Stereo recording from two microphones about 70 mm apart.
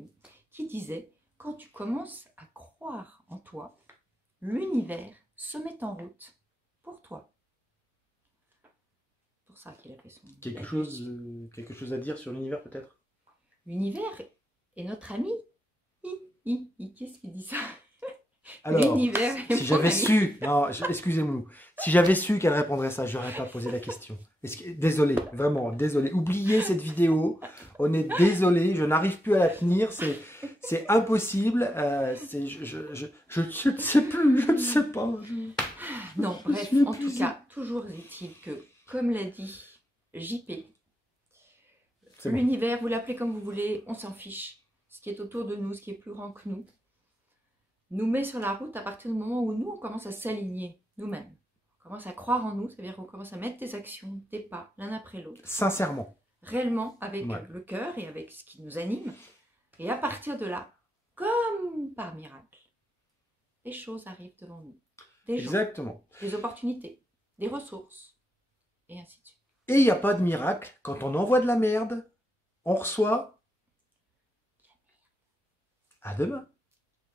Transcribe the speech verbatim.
qui disait « Quand tu commences à croire en toi, l'univers se met en route pour toi. » C'est pour ça qu'il a fait son... Quelque chose, euh, quelque chose à dire sur l'univers peut-être? L'univers est notre ami. Qu'est-ce qui dit ça? Alors, si j'avais su, non, excusez-moi, si j'avais su qu'elle répondrait ça, je n'aurais pas posé la question. Que, désolé, vraiment, désolé. Oubliez cette vidéo, on est désolé, je n'arrive plus à la tenir, c'est impossible, euh, je, je, je, je, je ne sais plus, je ne sais pas. Je, non, je bref, en tout cas, toujours est-il que, comme l'a dit J P, l'univers, bon. Vous l'appelez comme vous voulez, on s'en fiche. Ce qui est autour de nous, ce qui est plus grand que nous, nous met sur la route à partir du moment où nous, on commence à s'aligner nous-mêmes. On commence à croire en nous, c'est-à-dire qu'on commence à mettre des actions, des pas, l'un après l'autre. Sincèrement. Réellement, avec ouais. le cœur et avec ce qui nous anime. Et à partir de là, comme par miracle, des choses arrivent devant nous. Des Exactement. gens, des opportunités, des ressources, et ainsi de suite. Et il n'y a pas de miracle. Quand on envoie de la merde, on reçoit... À demain.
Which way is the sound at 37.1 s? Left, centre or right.
Right.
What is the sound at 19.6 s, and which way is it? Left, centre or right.
Speech, left.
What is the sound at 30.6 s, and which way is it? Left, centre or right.
Speech, left.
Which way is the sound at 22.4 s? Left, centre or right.
Left.